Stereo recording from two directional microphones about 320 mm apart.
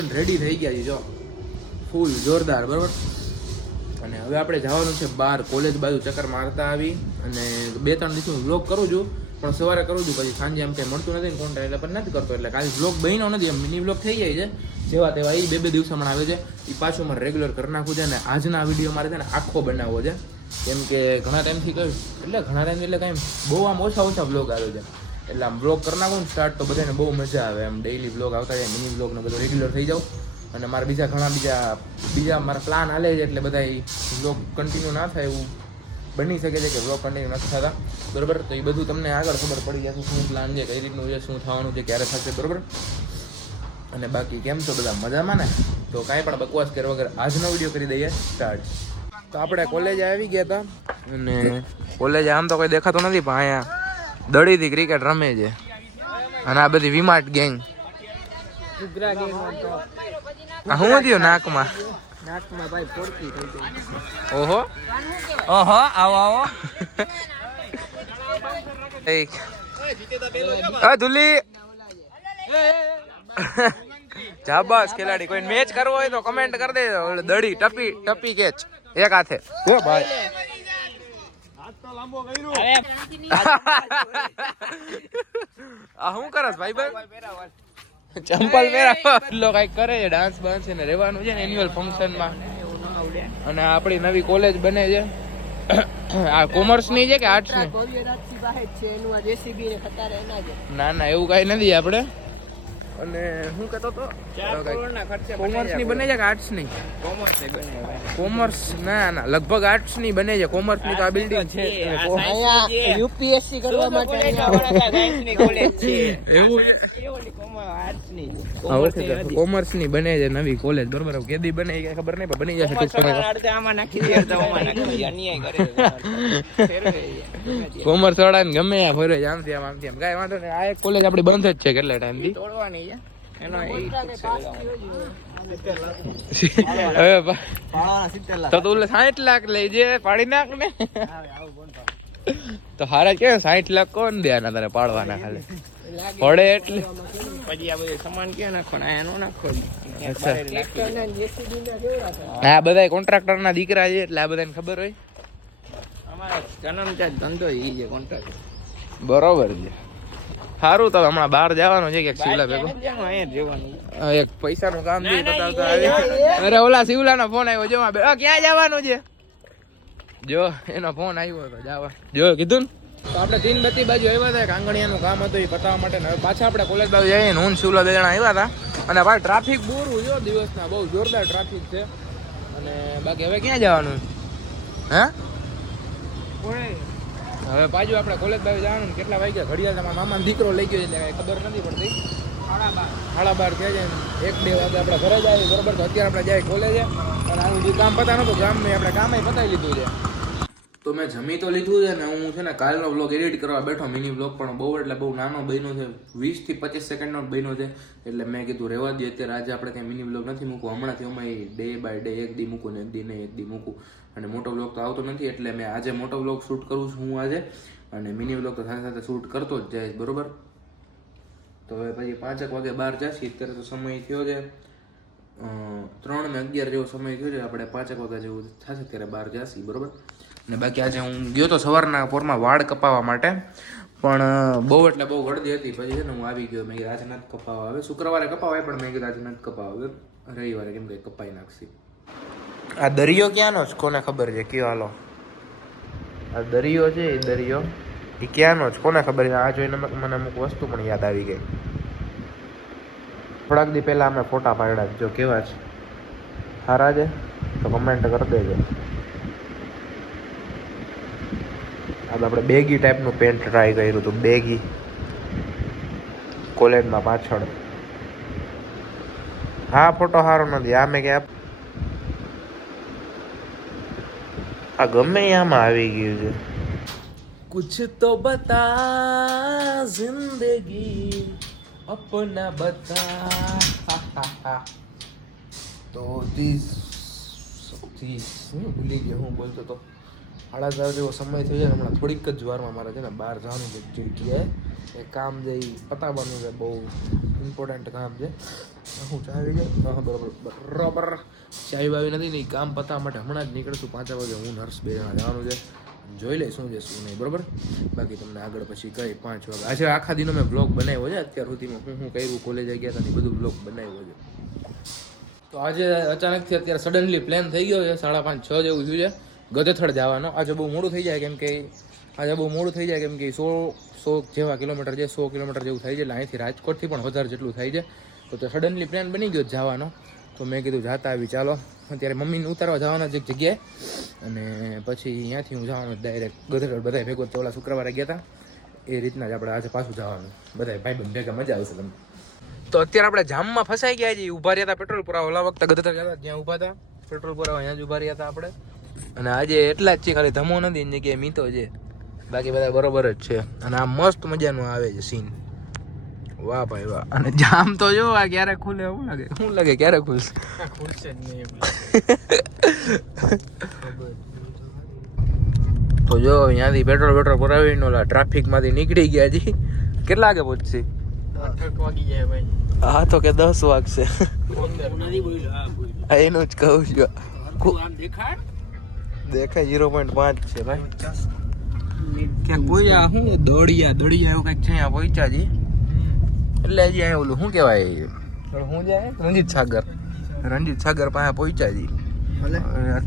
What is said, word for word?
Ready થઈ ગયા છે જો ફૂલ જોરદાર બરાબર. અને હવે આપણે જવાનું છે બહાર કોલેજ બાજુ ચક્કર મારતા આવી. અને બે ત્રણ દિવસ હું વ્લોગ કરું છું પણ સવારે કરું છું પછી સાંજે એમ કંઈ મળતું નથી ને કોન્ટેક્ટ એટલે પણ નથી કરતો. એટલે કાલે વ્લોગ બન્યો નથી એમ મિની વ્લોગ થઈ જાય છે જેવા તેવા એ બે બે દિવસ હમણાં આવે છે એ પાછું મારે રેગ્યુલર કરી નાખવું છે. અને આજના વિડીયો મારે છે ને આખો બનાવવો છે કેમ કે ઘણા ટાઈમથી કહ્યું એટલે ઘણા ટાઈમ એટલે કાંઈ બહુ આમ ઓછા ઓછા વ્લોગ આવે છે એટલે આમ વ્લોગ કરી નાખું સ્ટાર્ટ તો બધાને બહુ મજા આવે એમ ડેઈલી વ્લોગ આવતા જાય મિની વ્લોગ ને બધું રેગ્યુલર થઈ જાવ. અને મારા બીજા ઘણા બીજા બીજા મારા પ્લાન હાલે છે એટલે બધા વ્લોગ કન્ટિન્યુ ના થાય એવું બની શકે છે કે વ્લોગ કન્ટિન્યુ નથી થતા બરાબર. તો એ બધું તમને આગળ ખબર પડી જશે શું પ્લાન છે કઈ રીતનું છે શું થવાનું છે ક્યારે થશે બરાબર. અને બાકી કેમ છો બધા મજામાં ને? તો કાંઈ પણ બકવાસ કર્યા વગર આજનો વિડીયો કરી દઈએ સ્ટાર્ટ. તો આપણે કોલેજ આવી ગયા હતા અને કોલેજ આમ તો કોઈ દેખાતું નથી પણ અહીંયા દડીથી ક્રિકેટ રમે છે. અને આ બધી વિમાટ ગેંગ શું થયું નાકમાં નાકમાં ભાઈ પોડકી થઈ ગઈ. ઓહો ઓહો આવો આવો એક આ ધુલી જાબાસ ખેલાડી. કોઈ મેચ કરવો હોય તો કમેન્ટ કરી દેજો. દડી ટપી ટપી કેચ એક હાથે હો ભાઈ. આ શું કરસ ભાઈ ભાઈ ચંપલ પહેરા એટલો કઈક કરે છે ડાન્સ બાન્સ ને રહેવાનું છે ને એન્યુઅલ ફંક્શન માં. અને આપણી નવી કોલેજ બને છે આ કોમર્સ ની છે કે આર્ટ્સ ની? ના ના એવું કઈ નથી આપણે. અને હું કહેતો તો કોમર્સ ની બને છે કે આર્ટ્સ ની? કોમર્સ ની બને. કોમર્સ ના ના લગભગ આર્ટ્સ ની બને છે. કોમર્સ ની તો આ બિલ્ડિંગ છે યુપીએસસી કરવા માટે કોલેજ છે એવું. કોમર્સ ની બને છે નવી કોલેજ બરોબર. કેદી બને કઈ ખબર નહીં પણ બની જશે ટૂંક સમયમાં. આમાં નાખી દે તો આમાં નાખી અન્યાય કરે કોમર્સ વાળા ને ગમે આ ફરે આમથી આમ આમથી આમ કાંઈ વાંધો નહીં. આ એક કોલેજ આપણી બંધ જ છે કેટલા ટાઈમ થી તોડવાની છે એનો તો તું સાઠ લાખ લઈ જે પાડી નાખ ને તો હારા કે સાઠ લાખ કોણ દે આના તારે પાડવાના ખાલી પડે એટલે પછી આ બધું સામાન કે નાખવાનું આયા નો નાખો. હા બધા કોન્ટ્રાક્ટર ના દીકરા છે એટલે આ બધાને ખબર હોય. અમારા જન્મજાત ધંધો ઈ છે કોન્ટ્રાક્ટર બરોબર છે. સારું તો હમણાં બહાર જવાનું છે કે શિવલા ભેગો એક પૈસા નું કામ દે બતાવતા આવે. અરે ઓલા શિવલા નો ફોન આવ્યો જો ક્યાં જવાનું છે જો એનો ફોન આવ્યો હતો જવા જો કીધું. તો આપણે તીન બત્તી બાજુ આવ્યા હતા કાંગણિયાનું કામ હતું એ પતાવવા માટે. હવે પાછા આપણે કોલેજ બાજુ જઈએ હું શિવલા બે જણા આવ્યા હતા. અને ભાઈ ટ્રાફિક બોરું જો દિવસના બહુ જોરદાર ટ્રાફિક છે. અને બાકી હવે ક્યાં જવાનું હે હવે પાછું આપણે કોલેજ બાજુ જવાનું. કેટલા વાગ્યા ઘડિયાળ તમારા મામાનો દીકરો લઈ ગયો એટલે ખબર નથી પડતી. સાડા બાર થયા છે એક બે વાગે આપણે ઘરે જઈએ બરોબર. તો અત્યારે આપણે જાય કોલેજે અને આનું જે કામ પતા નતું ગામમાં આપણે કામ પતાવી લીધું છે. તો મેં જમી તો લીધું છે ને હું છે ને કાલનો વ્લોગ એડિટ કરવા બેઠો મિની વ્લોગ પણ બહુ એટલે બહુ નાનો બન્યો છે વીસ થી પચીસ સેકન્ડનો બન્યો છે. એટલે મેં કીધું રહેવા દઈએ અત્યારે આજે આપણે કંઈ મિની વ્લોગ નથી મૂકવું. હમણાંથી અમે ડે બાય ડે એક દી મૂકું ને એક દી નહીં એક દી મૂકું અને મોટો વ્લોગ તો આવતો નથી, એટલે મેં આજે મોટો વ્લોગ શૂટ કરું છું હું આજે, અને મિની વ્લોગ તો સાથે સાથે શૂટ કરતો જ જાય, બરોબર. તો હવે પછી પાંચેક વાગે બહાર જશે. અત્યારે તો સમય થયો છે ત્રણ ને અગિયાર જેવો સમય થયો છે, આપણે પાંચેક વાગ્યા જેવું થશે ત્યારે બહાર જશે, બરોબર. અને બાકી આજે હું ગયો તો સવારના પોરમાં વાળ કપાવવા માટે, પણ બહુ એટલે બહુ ગળદી હતી. પછી છે ને હું આવી ગયો, મેં કીધું આજે નથી કપાવવા આવે, શુક્રવારે કપાવાય પણ મેં કીધું આજે નથી કપાવવા આવે, રવિવારે કેમ કે કપાઈ નાખશે. આ દરિયો ક્યાંનો છે કોને ખબર છે? કયો હાલો, આ દરિયો છે, એ દરિયો એ ક્યાંનો છે કોને ખબર છે? આ જોઈને મને અમુક વસ્તુ પણ યાદ આવી ગઈ. થોડાક દી પહેલાં અમે ફોટા પાડ્યા, જો કેવા છે, સારા છે તો કમેન્ટ કરી દેજો. આ આપણે બેગી ટાઈપનું પેન્ટ ટ્રાય કર્યું હતું, બેગી કોલેજમાં પાછળ. હા ફોટો સારો નથી, આ મેં ક્યાં આ ગમે આમાં આવી ગયું છે. કુછ તો બતા જિંદગી अपना बता. તો ત્રીસ ત્રીસ ભૂલી ગયો હું બોલતો તો. સાડા ચાર જેવો સમય થઈ જાય, હમણાં થોડીક જ વારમાં મારે છે ને બહાર જવાનું છે જગ્યાએ, એ કામ જે પતાવવાનું છે, બહુ ઇમ્પોર્ટન્ટ કામ છે. હું ચાવી જાય હા બરાબર બરાબર ચાવી વાવી નથી ને, કામ પતાવવા માટે હમણાં જ નીકળશું. પાંચ વાગે હું નર્સ બે જણા જવાનું છે, જોઈ લઈ શું છે શું નહીં, બરાબર. બાકી તમને આગળ પછી કઈ પાંચ વાગે આજે આખા દિનો મેં બ્લોગ બનાવ્યો છે અત્યાર સુધીમાં, હું હું કર્યું કોલેજે ગયા હતા ને બધું બ્લોગ બનાવ્યો છે. તો આજે અચાનકથી અત્યારે સડનલી પ્લાન થઈ ગયો છે, સાડા પાંચ છ જેવું થયું છે ગધેથડ જવાનો. આજે બહુ મોડું થઈ જાય કેમ કે આજે બહુ મોડું થઈ જાય કેમ કે સો સો જેવા કિલોમીટર છે, સો કિલોમીટર જેવું થાય છે, એટલે અહીંથી રાજકોટથી પણ વધારે જેટલું થાય છે. તો તે સડનલી પ્લાન બની ગયો જવાનો, તો મેં કીધું જાતા આવી ચાલો. અત્યારે મમ્મીને ઉતારવા જવાના છે એક જગ્યાએ, અને પછી અહીંયાથી હું જવાનું ડાયરેક્ટ ગધેથડ. બધા ભેગો તો ઓલા શુક્રવારે ગયા હતા એ રીતના જ આપણે આજે પાછું જવાનું, બધા ભાઈ બંધ ભેગા, મજા આવશે તમને. તો અત્યારે આપણે જામમાં ફસાઈ ગયા છીએ, ઊભા રહ્યા હતા પેટ્રોલ પુરાવા. ઓલા વખતે ગધેથડ ગયા હતા જ્યાં ઊભા હતા પેટ્રોલ પુરાવા, અહીંયા જ ઊભા રહ્યા હતા આપણે. અને આજે એટલા જ છે, ખાલી ધમો નથી એની જગ્યાએ મીતો છે, બાકી બધા બરોબર જ છે. અને આ મસ્ત મજાનું આવે છે સીન, વાહ ભાઈ વાહ. અને જામ તો જો આ ક્યારે ખુલે એવું લાગે, શું લાગે ક્યારે ખુલશે? ખુલશે જ નહીં. તો જો અહીંયાથી પેટ્રોલ પેટ્રોલ પુરાવીને ઓલા ટ્રાફિકમાંથી નીકળી ગયા જી. કેટલા વાગે પહોંચશે? આઠ વાગી જાય ભાઈ. હા તો કે દસ વાગશે, એનું જ કહું છું. દેખાય ઝીરો પોઈન્ટ પાંચ છે ભાઈ. ક્યાં પહોંચ્યા? શું દોડિયા દોડિયા એવું કંઈક છે અહીંયા પહોંચ્યા જી. એટલે હજી અહીંયા ઓલું શું કહેવાય, શું જાય રણજીત સાગર, રણજીત સાગર પાસે પહોંચ્યા જી.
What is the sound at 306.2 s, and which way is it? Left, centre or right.
Speech, centre.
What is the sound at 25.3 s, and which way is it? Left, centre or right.
Speech, centre.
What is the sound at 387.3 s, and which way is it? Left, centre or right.
Speech, centre.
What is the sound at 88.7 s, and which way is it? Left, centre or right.
A man's voice, centre.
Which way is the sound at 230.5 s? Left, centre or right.
Right.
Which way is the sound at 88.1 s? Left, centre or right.
Centre.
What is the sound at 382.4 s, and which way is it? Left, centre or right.
Speech, centre.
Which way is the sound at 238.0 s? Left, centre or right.
Centre.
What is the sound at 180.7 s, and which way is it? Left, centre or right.
Speech, right.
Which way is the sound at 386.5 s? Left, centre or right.
Centre.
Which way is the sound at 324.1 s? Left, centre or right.
Centre.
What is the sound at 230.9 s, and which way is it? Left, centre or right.
A man's voice, centre.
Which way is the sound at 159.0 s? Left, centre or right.
Centre.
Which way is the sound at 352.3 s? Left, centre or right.
Centre.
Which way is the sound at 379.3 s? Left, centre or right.
Left.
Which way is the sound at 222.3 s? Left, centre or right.
Centre.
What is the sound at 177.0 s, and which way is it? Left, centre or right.
Speech, centre.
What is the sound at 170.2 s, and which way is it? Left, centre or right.
Speech, centre.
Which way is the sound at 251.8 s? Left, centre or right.
Centre.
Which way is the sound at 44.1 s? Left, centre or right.
Centre.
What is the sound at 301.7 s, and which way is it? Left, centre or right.
Speech, centre.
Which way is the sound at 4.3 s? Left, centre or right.
Centre.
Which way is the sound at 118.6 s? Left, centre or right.
Centre.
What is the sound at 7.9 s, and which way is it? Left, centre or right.
Speech, centre.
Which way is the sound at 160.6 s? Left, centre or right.
Centre.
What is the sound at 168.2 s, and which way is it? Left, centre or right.
Speech, centre.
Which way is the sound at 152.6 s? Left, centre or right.
Centre.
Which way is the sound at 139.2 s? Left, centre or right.
Centre.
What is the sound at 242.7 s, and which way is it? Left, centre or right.
A man's voice, centre.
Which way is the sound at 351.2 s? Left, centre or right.
Right.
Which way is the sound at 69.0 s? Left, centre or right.
Centre.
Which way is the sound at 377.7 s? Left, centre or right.
Left.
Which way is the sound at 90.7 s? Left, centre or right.
Centre.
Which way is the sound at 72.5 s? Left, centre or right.
Centre.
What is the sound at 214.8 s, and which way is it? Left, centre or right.
Speech, centre.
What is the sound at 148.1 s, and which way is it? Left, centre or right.
Speech, centre.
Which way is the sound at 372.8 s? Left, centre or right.
Left.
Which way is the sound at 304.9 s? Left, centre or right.
Centre.